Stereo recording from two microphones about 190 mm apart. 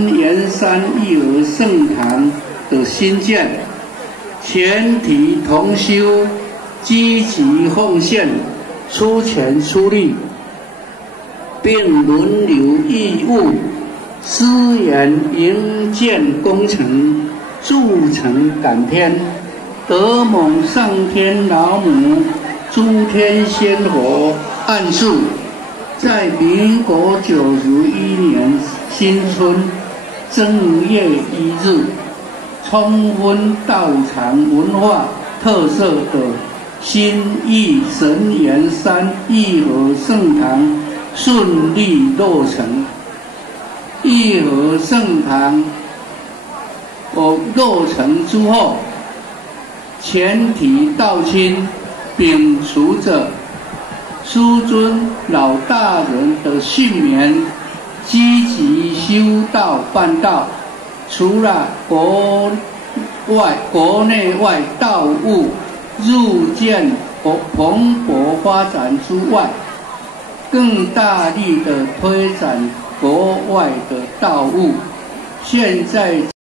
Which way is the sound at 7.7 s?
50° right (ahead or behind).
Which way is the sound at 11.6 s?
60° left (ahead or behind).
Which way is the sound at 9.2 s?
15° left (ahead or behind).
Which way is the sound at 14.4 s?
15° left (ahead or behind).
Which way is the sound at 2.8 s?
50° right (ahead or behind).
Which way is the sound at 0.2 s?
40° right (ahead or behind).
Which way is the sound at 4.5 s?
60° right (ahead or behind).